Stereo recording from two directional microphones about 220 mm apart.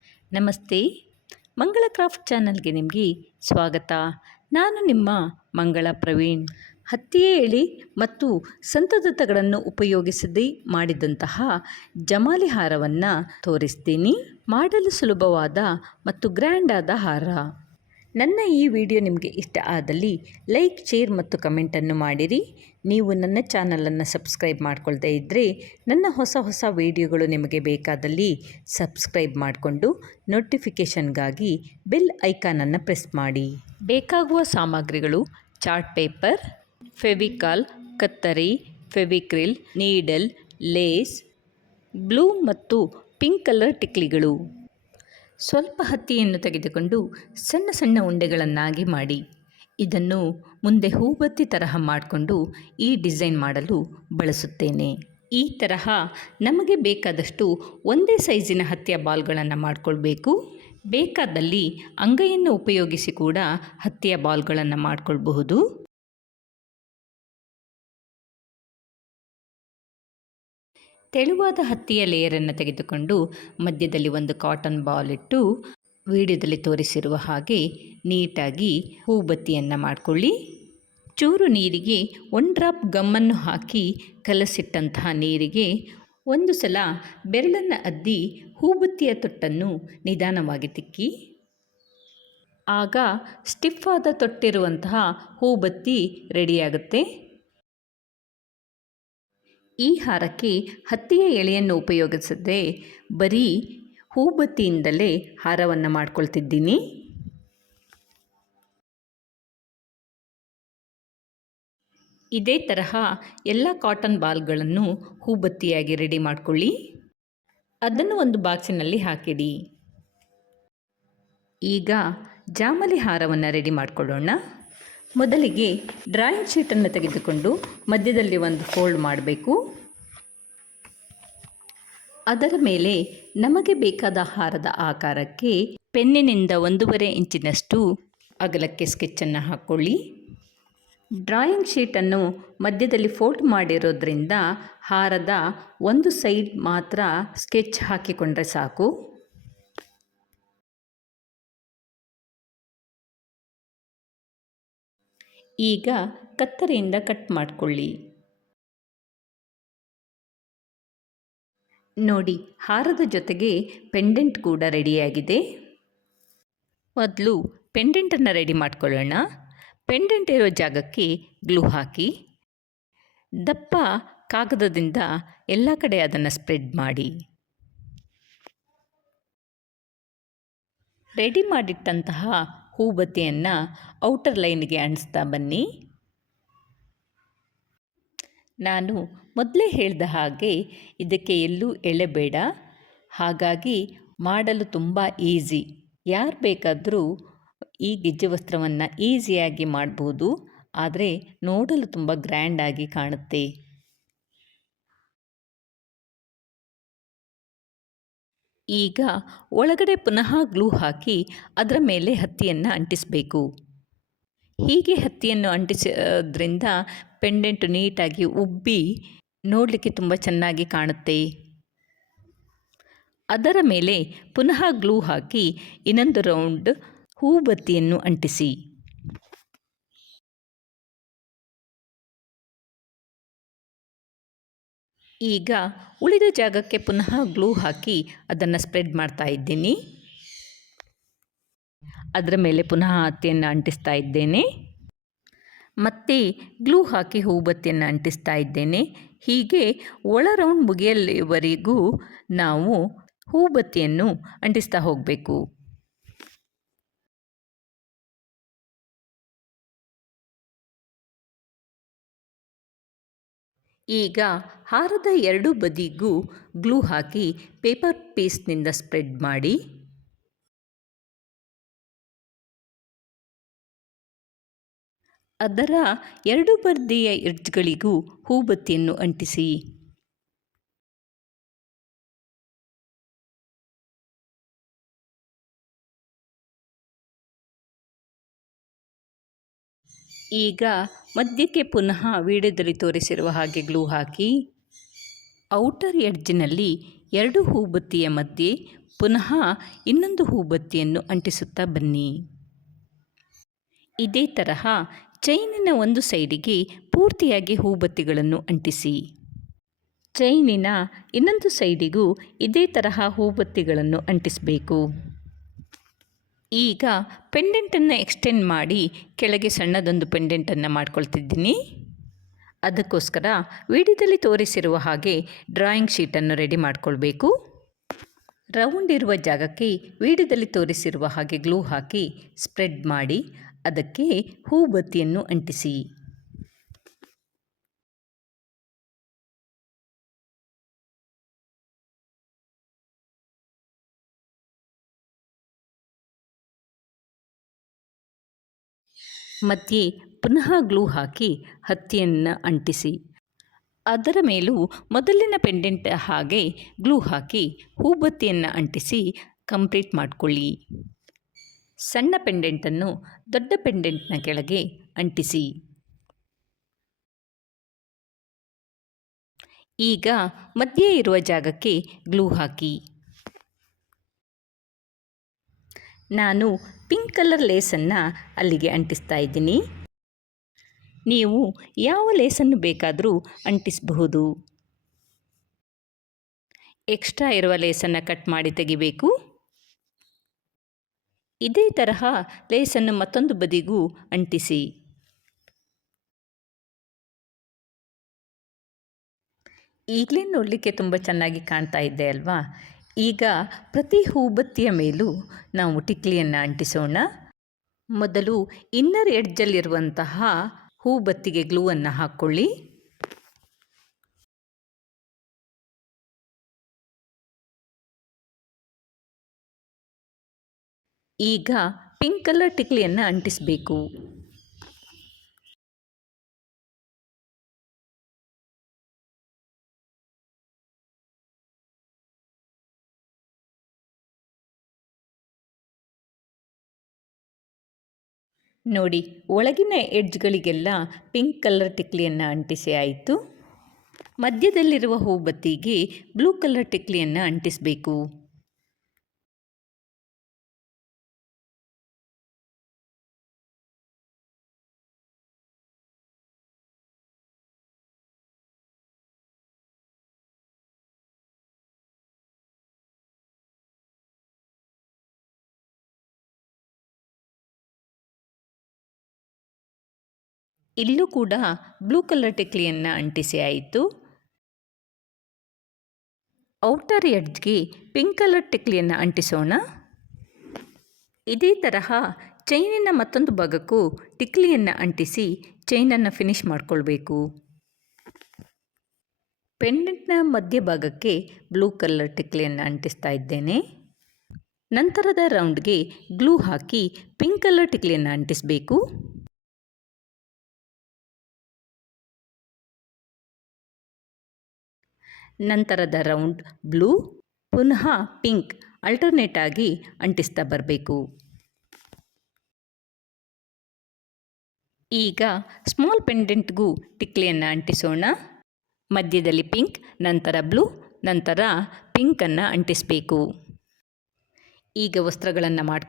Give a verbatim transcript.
ನಮಸ್ತೆ, ಮಂಗಳ ಕ್ರಾಫ್ಟ್ ಚಾನಲ್ಗೆ ನಿಮಗೆ ಸ್ವಾಗತ. ನಾನು ನಿಮ್ಮ ಮಂಗಳ ಪ್ರವೀಣ್. ಹತ್ತಿಯ ಎಳೆ ಮತ್ತು ಸಂತದತ್ತಗಳನ್ನು ಉಪಯೋಗಿಸದೆ ಮಾಡಿದಂತಹ ಜಮಾಲಿ ಹಾರವನ್ನು ತೋರಿಸ್ತೀನಿ. ಮಾಡಲು ಸುಲಭವಾದ ಮತ್ತು ಗ್ರ್ಯಾಂಡ್ ಆದ ಹಾರ. ನನ್ನ ಈ ವಿಡಿಯೋ ನಿಮಗೆ ಇಷ್ಟ ಆದಲ್ಲಿ ಲೈಕ್, ಶೇರ್ ಮತ್ತು ಕಮೆಂಟನ್ನು ಮಾಡಿರಿ. ನೀವು ನನ್ನ ಚಾನಲನ್ನು ಸಬ್ಸ್ಕ್ರೈಬ್ ಮಾಡ್ಕೊಳ್ತಾ ಇದ್ದರೆ ನನ್ನ ಹೊಸ ಹೊಸ ವಿಡಿಯೋಗಳು ನಿಮಗೆ ಬೇಕಾದಲ್ಲಿ ಸಬ್ಸ್ಕ್ರೈಬ್ ಮಾಡಿಕೊಂಡು ನೋಟಿಫಿಕೇಷನ್ಗಾಗಿ ಬೆಲ್ ಐಕಾನನ್ನು ಪ್ರೆಸ್ ಮಾಡಿ. ಬೇಕಾಗುವ ಸಾಮಗ್ರಿಗಳು: ಚಾರ್ಟ್ ಪೇಪರ್, ಫೆವಿಕಾಲ್, ಕತ್ತರಿ, ಫೆವಿಕ್ರಿಲ್, ನೀಡಲ್, ಲೇಸ್, ಬ್ಲೂ ಮತ್ತು ಪಿಂಕ್ ಕಲರ್ ಟಿಕ್ಲಿಗಳು. ಸ್ವಲ್ಪ ಹತ್ತಿಯನ್ನು ತೆಗೆದುಕೊಂಡು ಸಣ್ಣ ಸಣ್ಣ ಉಂಡೆಗಳನ್ನಾಗಿ ಮಾಡಿ ಇದನ್ನು ಮುಂದೆ ಹೂಬತ್ತಿ ತರಹ ಮಾಡಿಕೊಂಡು ಈ ಡಿಸೈನ್ ಮಾಡಲು ಬಳಸುತ್ತೇನೆ. ಈ ತರಹ ನಮಗೆ ಬೇಕಾದಷ್ಟು ಒಂದೇ ಸೈಜಿನ ಹತ್ತಿಯ ಬಾಲ್ಗಳನ್ನು ಮಾಡಿಕೊಳ್ಬೇಕು. ಬೇಕಾದಲ್ಲಿ ಅಂಗೈಯನ್ನು ಉಪಯೋಗಿಸಿ ಕೂಡ ಹತ್ತಿಯ ಬಾಲ್ಗಳನ್ನು ಮಾಡಿಕೊಳ್ಬಹುದು. ತೆಳುವಾದ ಹತ್ತಿಯ ಲೇಯರನ್ನು ತೆಗೆದುಕೊಂಡು ಮಧ್ಯದಲ್ಲಿ ಒಂದು ಕಾಟನ್ ಬಾಲ್ ಇಟ್ಟು ವಿಡಿಯೋದಲ್ಲಿ ತೋರಿಸಿರುವ ಹಾಗೆ ನೀಟಾಗಿ ಹೂಬತ್ತಿಯನ್ನು ಮಾಡಿಕೊಳ್ಳಿ. ಚೂರು ನೀರಿಗೆ ಒನ್ ಡ್ರಾಪ್ ಗಮ್ಮನ್ನು ಹಾಕಿ ಕಲಸಿಟ್ಟಂತಹ ನೀರಿಗೆ ಒಂದು ಸಲ ಬೆರಳನ್ನು ಅದ್ದಿ ಹೂಬತ್ತಿಯ ತೊಟ್ಟನ್ನು ನಿಧಾನವಾಗಿ ತಿಕ್ಕಿ, ಆಗ ಸ್ಟಿಫ್ ಆದ ತೊಟ್ಟಿರುವಂತಹ ಹೂಬತ್ತಿ ರೆಡಿಯಾಗುತ್ತೆ. ಈ ಹಾರಕ್ಕೆ ಹತ್ತಿಯ ಎಳೆಯನ್ನು ಉಪಯೋಗಿಸದೆ ಬರೀ ಹೂಬತ್ತಿಯಿಂದಲೇ ಹಾರವನ್ನು ಮಾಡ್ಕೊಳ್ತಿದ್ದೀನಿ. ಇದೇ ತರಹ ಎಲ್ಲ ಕಾಟನ್ ಬಾಲ್ಗಳನ್ನು ಹೂಬತ್ತಿಯಾಗಿ ರೆಡಿ ಮಾಡಿಕೊಳ್ಳಿ. ಅದನ್ನು ಒಂದು ಬಾಕ್ಸಿನಲ್ಲಿ ಹಾಕಿಡಿ. ಈಗ ಜಾಮಲಿ ಹಾರವನ್ನು ರೆಡಿ ಮಾಡಿಕೊಳ್ಳೋಣ. ಮೊದಲಿಗೆ ಡ್ರಾಯಿಂಗ್ ಶೀಟನ್ನು ತೆಗೆದುಕೊಂಡು ಮಧ್ಯದಲ್ಲಿ ಒಂದು ಫೋಲ್ಡ್ ಮಾಡಬೇಕು. ಅದರ ಮೇಲೆ ನಮಗೆ ಬೇಕಾದ ಹಾರದ ಆಕಾರಕ್ಕೆ ಪೆನ್ನಿನಿಂದ ಒಂದೂವರೆ ಇಂಚಿನಷ್ಟು ಅಗಲಕ್ಕೆ ಸ್ಕೆಚ್ಚನ್ನು ಹಾಕ್ಕೊಳ್ಳಿ. ಡ್ರಾಯಿಂಗ್ ಶೀಟನ್ನು ಮಧ್ಯದಲ್ಲಿ ಫೋಲ್ಡ್ ಮಾಡಿರೋದ್ರಿಂದ ಹಾರದ ಒಂದು ಸೈಡ್ ಮಾತ್ರ ಸ್ಕೆಚ್ ಹಾಕಿಕೊಂಡ್ರೆ ಸಾಕು. ಈಗ ಕತ್ತರಿಯಿಂದ ಕಟ್ ಮಾಡಿಕೊಳ್ಳಿ. ನೋಡಿ, ಹಾರದ ಜೊತೆಗೆ ಪೆಂಡೆಂಟ್ ಕೂಡ ರೆಡಿಯಾಗಿದೆ. ಮೊದಲು ಪೆಂಡೆಂಟನ್ನು ರೆಡಿ ಮಾಡ್ಕೊಳ್ಳೋಣ. ಪೆಂಡೆಂಟ್ ಇರೋ ಜಾಗಕ್ಕೆ ಗ್ಲೂ ಹಾಕಿ ದಪ್ಪ ಕಾಗದದಿಂದ ಎಲ್ಲ ಕಡೆ ಅದನ್ನು ಸ್ಪ್ರೆಡ್ ಮಾಡಿ. ರೆಡಿ ಮಾಡಿಟ್ಟಂತಹ ಹೂಬತ್ತಿಯನ್ನು ಔಟರ್ ಲೈನ್ಗೆ ಅಂಟಿಸ್ತಾ ಬನ್ನಿ. ನಾನು ಮೊದಲೇ ಹೇಳಿದ ಹಾಗೆ ಇದಕ್ಕೆ ಎಲ್ಲೂ ಎಳೆ ಬೇಡ, ಹಾಗಾಗಿ ಮಾಡಲು ತುಂಬ ಈಸಿ. ಯಾರು ಬೇಕಾದರೂ ಈ ಗೆಜ್ಜೆ ವಸ್ತ್ರವನ್ನು ಈಸಿಯಾಗಿ ಮಾಡ್ಬೋದು, ಆದರೆ ನೋಡಲು ತುಂಬ ಗ್ರ್ಯಾಂಡಾಗಿ ಕಾಣುತ್ತೆ. ಈಗ ಒಳಗಡೆ ಪುನಃ ಗ್ಲೂ ಹಾಕಿ ಅದರ ಮೇಲೆ ಹತ್ತಿಯನ್ನು ಅಂಟಿಸಬೇಕು. ಹೀಗೆ ಹತ್ತಿಯನ್ನು ಅಂಟಿಸೋದ್ರಿಂದ ಪೆಂಡೆಂಟು ನೀಟಾಗಿ ಉಬ್ಬಿ ನೋಡಲಿಕ್ಕೆ ತುಂಬ ಚೆನ್ನಾಗಿ ಕಾಣುತ್ತೆ. ಅದರ ಮೇಲೆ ಪುನಃ ಗ್ಲೂ ಹಾಕಿ ಇನ್ನೊಂದು ರೌಂಡ್ ಹೂಬತ್ತಿಯನ್ನು ಅಂಟಿಸಿ. ಈಗ ಉಳಿದ ಜಾಗಕ್ಕೆ ಪುನಃ ಗ್ಲೂ ಹಾಕಿ ಅದನ್ನು ಸ್ಪ್ರೆಡ್ ಮಾಡ್ತಾ ಇದ್ದೀನಿ. ಅದರ ಮೇಲೆ ಪುನಃ ಹತ್ತಿಯನ್ನು ಅಂಟಿಸ್ತಾ ಇದ್ದೇನೆ. ಮತ್ತೆ ಗ್ಲೂ ಹಾಕಿ ಹೂಬತ್ತಿಯನ್ನು ಅಂಟಿಸ್ತಾ ಇದ್ದೇನೆ. ಹೀಗೆ ಒಳ ರೌಂಡ್ ಮುಗಿಯಲಿವರೆಗೂ ನಾವು ಹೂಬತ್ತಿಯನ್ನು ಅಂಟಿಸ್ತಾ ಹೋಗಬೇಕು. ಈಗ ಹಾರದ ಎರಡು ಬದಿಗೂ ಗ್ಲೂ ಹಾಕಿ ಪೇಪರ್ ಪೇಸ್ಟ್ನಿಂದ ಸ್ಪ್ರೆಡ್ ಮಾಡಿ ಅದರ ಎರಡು ಬದಿಯ ಎಡ್ಜ್ಗಳಿಗೂ ಹೂಬತ್ತಿಯನ್ನು ಅಂಟಿಸಿ. ಈಗ ಮಧ್ಯಕ್ಕೆ ಪುನಃ ವಿಡಿಯೋದಲ್ಲಿ ತೋರಿಸಿರುವ ಹಾಗೆ ಗ್ಲೂ ಹಾಕಿ ಔಟರ್ ಎಡ್ಜ್ನಲ್ಲಿ ಎರಡು ಹೂಬತ್ತಿಯ ಮಧ್ಯೆ ಪುನಃ ಇನ್ನೊಂದು ಹೂಬತ್ತಿಯನ್ನು ಅಂಟಿಸುತ್ತಾ ಬನ್ನಿ. ಇದೇ ತರಹ ಚೈನಿನ ಒಂದು ಸೈಡಿಗೆ ಪೂರ್ತಿಯಾಗಿ ಹೂಬತ್ತಿಗಳನ್ನು ಅಂಟಿಸಿ. ಚೈನಿನ ಇನ್ನೊಂದು ಸೈಡಿಗೂ ಇದೇ ತರಹ ಹೂಬತ್ತಿಗಳನ್ನು ಅಂಟಿಸಬೇಕು. ಈಗ ಪೆಂಡೆಂಟನ್ನು ಎಕ್ಸ್ಟೆಂಡ್ ಮಾಡಿ ಕೆಳಗೆ ಸಣ್ಣದೊಂದು ಪೆಂಡೆಂಟನ್ನು ಮಾಡ್ಕೊಳ್ತಿದ್ದೀನಿ. ಅದಕ್ಕೋಸ್ಕರ ವಿಡಿಯೋದಲ್ಲಿ ತೋರಿಸಿರುವ ಹಾಗೆ ಡ್ರಾಯಿಂಗ್ ಶೀಟನ್ನು ರೆಡಿ ಮಾಡಿಕೊಳ್ಬೇಕು. ರೌಂಡ್ ಇರುವ ಜಾಗಕ್ಕೆ ವಿಡಿಯೋದಲ್ಲಿ ತೋರಿಸಿರುವ ಹಾಗೆ ಗ್ಲೂ ಹಾಕಿ ಸ್ಪ್ರೆಡ್ ಮಾಡಿ ಅದಕ್ಕೆ ಹೂಬತ್ತಿಯನ್ನು ಅಂಟಿಸಿ. ಮಧ್ಯೆ ಪುನಃ ಗ್ಲೂ ಹಾಕಿ ಹತ್ತಿಯನ್ನು ಅಂಟಿಸಿ. ಅದರ ಮೇಲೂ ಮೊದಲಿನ ಪೆಂಡೆಂಟ್ ಹಾಗೆ ಗ್ಲೂ ಹಾಕಿ ಹೂಬತ್ತಿಯನ್ನು ಅಂಟಿಸಿ ಕಂಪ್ಲೀಟ್ ಮಾಡಿಕೊಳ್ಳಿ. ಸಣ್ಣ ಪೆಂಡೆಂಟನ್ನು ದೊಡ್ಡ ಪೆಂಡೆಂಟ್ನ ಕೆಳಗೆ ಅಂಟಿಸಿ. ಈಗ ಮಧ್ಯೆ ಇರುವ ಜಾಗಕ್ಕೆ ಗ್ಲೂ ಹಾಕಿ. ನಾನು ಪಿಂಕ್ ಕಲರ್ ಲೇಸನ್ನು ಅಲ್ಲಿಗೆ ಅಂಟಿಸ್ತಾ ಇದ್ದೀನಿ. ನೀವು ಯಾವ ಲೇಸನ್ನು ಬೇಕಾದರೂ ಅಂಟಿಸಬಹುದು. ಎಕ್ಸ್ಟ್ರಾ ಇರುವ ಲೇಸನ್ನು ಕಟ್ ಮಾಡಿ ತೆಗಿಬೇಕು. ಇದೇ ತರಹ ಲೇಸನ್ನು ಮತ್ತೊಂದು ಬದಿಗೂ ಅಂಟಿಸಿ. ಈಗಲೇ ನೋಡಲಿಕ್ಕೆ ತುಂಬ ಚೆನ್ನಾಗಿ ಕಾಣ್ತಾ ಇದೆ ಅಲ್ವಾ? ಈಗ ಪ್ರತಿ ಹೂಬತ್ತಿಯ ಮೇಲೂ ನಾವು ಟಿಕ್ಲಿಯನ್ನು ಅಂಟಿಸೋಣ. ಮೊದಲು ಇನ್ನರ್ ಎಡ್ಜಲ್ಲಿರುವಂತಹ ಹೂಬತ್ತಿಗೆ ಗ್ಲೂವನ್ನು ಹಾಕ್ಕೊಳ್ಳಿ. ಈಗ ಪಿಂಕ್ ಕಲರ್ ಟಿಕ್ಲಿಯನ್ನು ಅಂಟಿಸಬೇಕು. ನೋಡಿ, ಒಳಗಿನ ಎಡ್ಜ್ಗಳಿಗೆಲ್ಲ ಪಿಂಕ್ ಕಲರ್ ಟಿಕ್ಲಿಯನ್ನು ಅಂಟಿಸಿ ಆಯಿತು. ಮಧ್ಯದಲ್ಲಿರುವ ಹೂಬತ್ತಿಗೆ ಬ್ಲೂ ಕಲರ್ ಟಿಕ್ಲಿಯನ್ನು ಅಂಟಿಸಬೇಕು. ಇಲ್ಲೂ ಕೂಡ ಬ್ಲೂ ಕಲರ್ ಟಿಕ್ಲಿಯನ್ನು ಅಂಟಿಸಿ ಆಯಿತು. Outer ಎಡ್ಜ್ಗೆ pink colour ಟಿಕ್ಲಿಯನ್ನು ಅಂಟಿಸೋಣ. ಇದೇ ತರಹ ಚೈನಿನ ಮತ್ತೊಂದು ಭಾಗಕ್ಕೂ ಟಿಕ್ಲಿಯನ್ನು ಅಂಟಿಸಿ ಚೈನನ್ನು ಫಿನಿಷ್ ಮಾಡಿಕೊಳ್ಬೇಕು. ಪೆಂಡೆಂಟ್ನ ಮಧ್ಯಭಾಗಕ್ಕೆ ಬ್ಲೂ ಕಲರ್ ಟಿಕ್ಲಿಯನ್ನು ಅಂಟಿಸ್ತಾ ಇದ್ದೇನೆ. ನಂತರದ ರೌಂಡ್ಗೆ ಗ್ಲೂ ಹಾಕಿ ಪಿಂಕ್ ಕಲರ್ ಟಿಕ್ಲಿಯನ್ನು ಅಂಟಿಸಬೇಕು. ನಂತರದ ರೌಂಡ್ ಬ್ಲೂ, ಪುನಃ ಪಿಂಕ್ ಅಲ್ಟರ್ನೇಟ್ ಆಗಿ ಅಂಟಿಸ್ತಾ ಬರಬೇಕು. ಈಗ ಸ್ಮಾಲ್ ಪೆಂಡೆಂಟ್ಗೂ ಟಿಕ್ಲಿಯನ್ನು ಅಂಟಿಸೋಣ. ಮಧ್ಯದಲ್ಲಿ ಪಿಂಕ್, ನಂತರ ಬ್ಲೂ, ನಂತರ ಪಿಂಕನ್ನು ಅಂಟಿಸಬೇಕು. ಈಗ ವಸ್ತ್ರಗಳನ್ನು ಮಾಡ್ಕೊ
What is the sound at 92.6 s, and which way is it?
A woman's voice, 35° left (ahead or behind).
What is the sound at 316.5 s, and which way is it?
A woman's voice, 45° left (ahead or behind).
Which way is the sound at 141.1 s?
25° left (ahead or behind).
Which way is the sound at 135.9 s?
45° left (ahead or behind).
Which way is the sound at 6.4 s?
35° left (ahead or behind).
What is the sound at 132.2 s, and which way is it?
A woman's voice, 30° left (ahead or behind).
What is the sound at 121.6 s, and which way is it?
A woman's voice, 35° left (ahead or behind).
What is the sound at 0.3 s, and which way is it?
A woman's voice, 45° left (ahead or behind).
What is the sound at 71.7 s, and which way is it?
A woman's voice, 40° left (ahead or behind).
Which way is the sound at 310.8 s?
40° left (ahead or behind).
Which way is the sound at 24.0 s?
30° left (ahead or behind).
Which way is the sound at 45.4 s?
40° left (ahead or behind).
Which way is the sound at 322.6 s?
40° left (ahead or behind).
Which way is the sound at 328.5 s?
35° left (ahead or behind).